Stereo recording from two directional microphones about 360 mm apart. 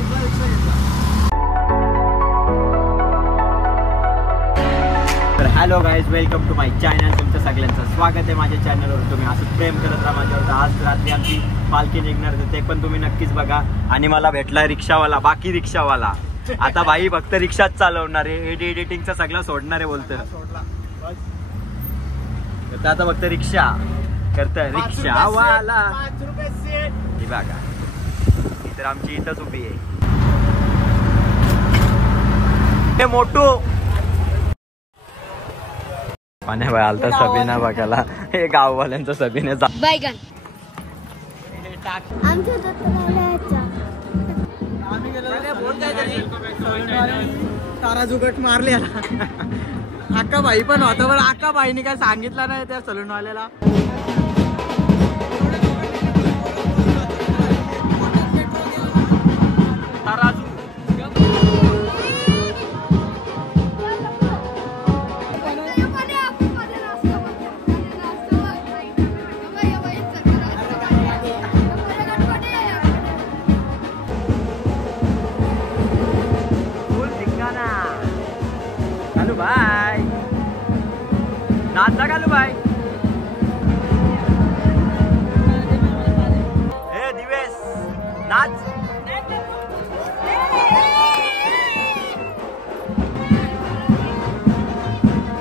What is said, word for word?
तर hello guys, welcome to my channel. तुमचं सगळ्यांचं स्वागत आहे माझ्या चॅनलवर. तुम्ही असं प्रेम करत राहा माझ्यावर. आज रात्री आमची पालखी निघणार तर ते पण तुम्ही नक्कीच बघा. आणि मला भेटला रिक्षावाला, बाकी रिक्षावाला. आता भाई फक्त रिक्षाच चालवणार आहे, एडिटिंगचा सगळं सोडणार आहे बोलतोय. आता फक्त रिक्षा करतोय, रिक्षावाला. ही बघा, तर आमची इथंच उभी आहे मोठू पाण्या भाई आलता सबिना बघायला. हे गाववाल्यांचा सबिना बैगन तारा जुगट मारले. अक्का भाई पण होता, पण अक्का भाईने काय सांगितलं नाही त्या सलून वाल्याला. बाय नाचला कालू बाय. हे दिवेश नाच.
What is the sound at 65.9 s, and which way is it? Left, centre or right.
Music, centre.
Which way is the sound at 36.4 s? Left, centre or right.
Centre.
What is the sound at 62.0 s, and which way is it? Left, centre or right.
Music, centre.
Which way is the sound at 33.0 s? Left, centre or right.
Centre.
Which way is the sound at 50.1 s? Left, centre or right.
Centre.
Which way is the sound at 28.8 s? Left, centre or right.
Centre.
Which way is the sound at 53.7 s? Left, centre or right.
Centre.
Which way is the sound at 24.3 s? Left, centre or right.
Centre.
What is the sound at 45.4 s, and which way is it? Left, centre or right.
Chatter, centre.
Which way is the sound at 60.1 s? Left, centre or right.
Centre.